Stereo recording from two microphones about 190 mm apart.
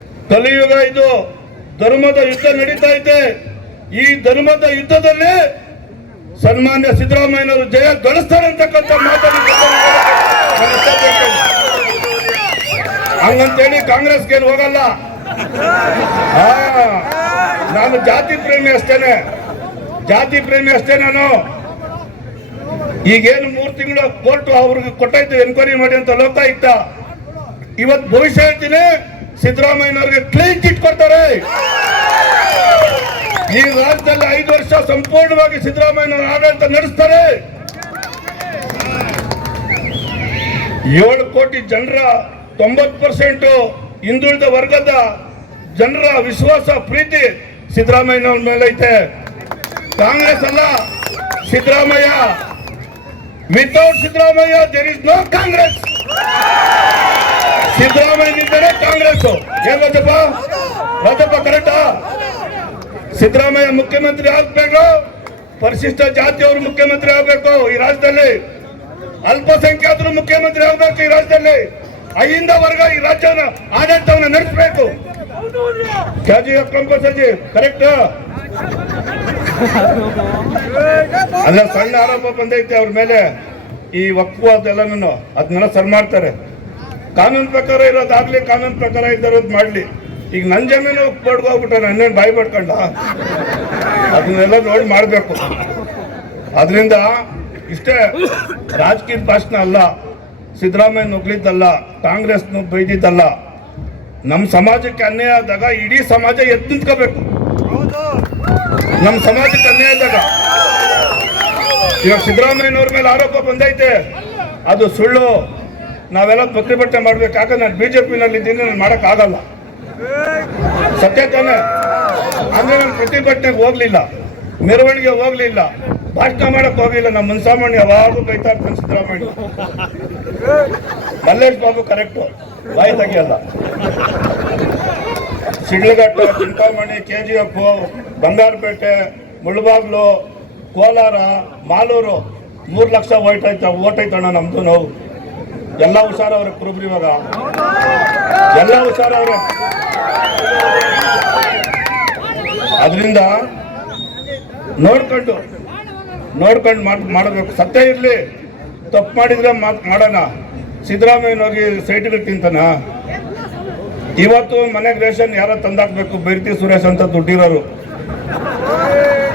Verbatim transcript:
ಕಲಿಯುಗ ಇದು, ಧರ್ಮದ ಯುದ್ಧ ನಡೀತಾ ಇದೆ. ಈ ಧರ್ಮದ ಯುದ್ಧದಲ್ಲಿ ಸನ್ಮಾನ್ಯ ಸಿದ್ದರಾಮಯ್ಯನವರು ಜಯ ಗಳಿಸ್ತಾರೆ ಅಂತಕ್ಕಂಥ ಮಾತನ್ನು ಹಂಗಂತೇಳಿ ಕಾಂಗ್ರೆಸ್ಗೆ ಏನು ಹೋಗಲ್ಲ. ಹಾ, ನಾನು ಜಾತಿ ಪ್ರೇಮಿ ಅಷ್ಟೇನೆ, ಜಾತಿ ಪ್ರೇಮಿ ಅಷ್ಟೇ. ನಾನು ಈಗೇನು ಮೂರು ತಿಂಗಳು ಕೋರ್ಟ್ ಅವ್ರಿಗೆ ಕೊಟ್ಟಾಯ್ತು ಎನ್ಕ್ವೈರಿ ಮಾಡಿ ಅಂತ ಲೋಕಾಯುಕ್ತ. ಇವತ್ತು ಭವಿಷ್ಯ ಹೇಳ್ತೀನಿ, ಸಿದ್ದರಾಮಯ್ಯನವ್ರಿಗೆ ಕ್ಲೀನ್ ಚಿಟ್ ಕೊಡ್ತಾರೆ. ಈ ರಾಜ್ಯದಲ್ಲಿ ಐದು ವರ್ಷ ಸಂಪೂರ್ಣವಾಗಿ ಸಿದ್ದರಾಮಯ್ಯನವರು ಆಡಳಿತ ನಡೆಸ್ತಾರೆ. ಏಳು ಕೋಟಿ ಜನರ ತೊಂಬತ್ತು ಪರ್ಸೆಂಟ್ ಹಿಂದುಳಿದ ವರ್ಗದ ಜನರ ವಿಶ್ವಾಸ ಪ್ರೀತಿ ಸಿದ್ದರಾಮಯ್ಯನವ್ರ ಮೇಲೆ ಐತೆ. ಕಾಂಗ್ರೆಸ್ ಅಲ್ಲ, Siddaramaiah. Without Siddaramaiah there is no Congress. ಸಿದ್ದರಾಮಯ್ಯನಿದ್ದರೆ Congress. ಏನ್ ರಾಜಪ್ಪ ರಾಜಪ್ಪ ಕರೆಕ್ಟಾ? ಸಿದ್ದರಾಮಯ್ಯ ಮುಖ್ಯಮಂತ್ರಿ ಆಗ್ಬೇಕು, ಪರಿಶಿಷ್ಟ ಜಾತಿಯವರು ಮುಖ್ಯಮಂತ್ರಿ ಆಗ್ಬೇಕು ಈ ರಾಜ್ಯದಲ್ಲಿ, ಅಲ್ಪಸಂಖ್ಯಾತರು ಮುಖ್ಯಮಂತ್ರಿ ಆಗ್ಬೇಕು ಈ ರಾಜ್ಯದಲ್ಲಿ, ಅಹಿಂದ ವರ್ಗ ಈ ರಾಜ್ಯವನ್ನು ಆಡಳಿತವನ್ನು ನಡೆಸಬೇಕು. ಕ್ಯಾಜಿ ಅಕ್ರಮ್ ಸಜಿ ಕರೆಕ್ಟ್ ಅಲ್ಲ. ಸಣ್ಣ ಆರೋಪ ಬಂದೈತೆ ಅವ್ರ ಮೇಲೆ, ಈ ವಕ್ಫು ಅದೆಲ್ಲನೂ ಅದನ್ನೆಲ್ಲ ಸರ್ ಮಾಡ್ತಾರೆ. ಕಾನೂನು ಪ್ರಕಾರ ಇರೋದಾಗ್ಲಿ, ಕಾನೂನು ಪ್ರಕಾರ ಇದ್ದರೋದು ಮಾಡ್ಲಿ. ಈಗ ನನ್ನ ಜಮೀನು ಬಡ್ಗೋಗ್ಬಿಟ್ರೆ ನನ್ನೇನು ಬಾಯಿ ಪಡ್ಕೊಂಡ, ಅದನ್ನೆಲ್ಲ ನೋಡಿ ಮಾಡಬೇಕು. ಅದರಿಂದ ಇಷ್ಟೇ ರಾಜಕೀಯ ಭಾಷಣ ಅಲ್ಲ, ಸಿದ್ದರಾಮಯ್ಯ ನುಗ್ಲಿದ್ದಲ್ಲ, ಕಾಂಗ್ರೆಸ್ ಬೈದಿದ್ದಲ್ಲ. ನಮ್ಮ ಸಮಾಜಕ್ಕೆ ಅನ್ಯಾಯ ಆದಾಗ ಇಡೀ ಸಮಾಜ ಎದ್ದು ನಿಂತ್ಕೋಬೇಕು. ನಮ್ಮ ಸಮಾಜಕ್ಕೆ ಅನ್ಯಾಯ ಆದಾಗ ಇವಾಗ ಸಿದ್ದರಾಮಯ್ಯನವ್ರ ಮೇಲೆ ಆರೋಪ ಬಂದೈತೆ, ಅದು ಸುಳ್ಳು. ನಾವೆಲ್ಲ ಪ್ರತಿಭಟನೆ ಮಾಡ್ಬೇಕು. ಯಾಕಂದ್ರೆ ನಾನು ಬಿಜೆಪಿನಲ್ಲಿ ಇದ್ದೀನಿ, ನಾನು ಮಾಡಕ್ ಆಗಲ್ಲ, ಸತ್ಯ ತಾನೆ. ಅಂದ್ರೆ ನಾನು ಪ್ರತಿಭಟನೆಗೆ ಹೋಗ್ಲಿಲ್ಲ, ಮೆರವಣಿಗೆ ಹೋಗ್ಲಿಲ್ಲ, ಭಾಷಣ ಮಾಡಕ್ ಹೋಗಿಲ್ಲ. ನಮ್ಮ ಮುನ್ಸಾಮಾನ್ಯ ಯಾವಾಗೂ ಬೈತಾ ಇರ್ತಾನೆ ಸಿದ್ದರಾಮಯ್ಯ. ಮಲ್ಲೇಶ್ ಬಾಬು ಕರೆಕ್ಟು, ಬಾಯಿ ತೆಗಿಯಲ್ಲ. Sidlaghatta, Chintamani, K G F, Bangarpet, Mulbagal, Kolar, Malur ಮೂರು ಲಕ್ಷ ಓಟ್ ಆಯ್ತ ಓಟ್ ಐತಣ್ಣ ನಮ್ದು. ನಾವು ಎಲ್ಲ ಹುಷಾರವ್ರೆ ಕುರುಬ್ರಿ, ಇವಾಗ ಎಲ್ಲ ಹುಷಾರವ್ರೆ. ಅದರಿಂದ ನೋಡ್ಕೊಂಡು ನೋಡ್ಕೊಂಡು ಮಾಡಬೇಕು. ಸತ್ಯ ಇರಲಿ, ತಪ್ಪು ಮಾಡಿದ್ರೆ ಮಾಡೋಣ. ಸಿದ್ದರಾಮಯ್ಯನವ್ರಿಗೆ ಸೈಟ್ಗಳು ತಿಂತಾನ. ಇವತ್ತು ಮನೆಗೆ ರೇಷನ್ ಯಾರೋ ತಂದಾಕ್ಬೇಕು, ಬೈರ್ತಿ ಸುರೇಶ್ ಅಂತ ದುಡ್ಡಿರೋರು.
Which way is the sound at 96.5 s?
60° left (ahead or behind).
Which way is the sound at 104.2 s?
65° left (ahead or behind).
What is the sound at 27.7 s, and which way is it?
A man's voice, 65° left (ahead or behind).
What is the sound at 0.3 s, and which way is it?
A man's voice, 65° left (ahead or behind).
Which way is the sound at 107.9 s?
10° right (ahead or behind).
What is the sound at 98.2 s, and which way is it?
Speech, 35° left (ahead or behind).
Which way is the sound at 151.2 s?
60° left (ahead or behind).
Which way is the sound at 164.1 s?
60° left (ahead or behind).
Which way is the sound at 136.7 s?
60° left (ahead or behind).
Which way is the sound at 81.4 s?
60° left (ahead or behind).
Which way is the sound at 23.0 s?
65° left (ahead or behind).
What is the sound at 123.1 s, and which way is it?
A man's voice, 65° left (ahead or behind).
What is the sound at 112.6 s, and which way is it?
A man's voice, 65° left (ahead or behind).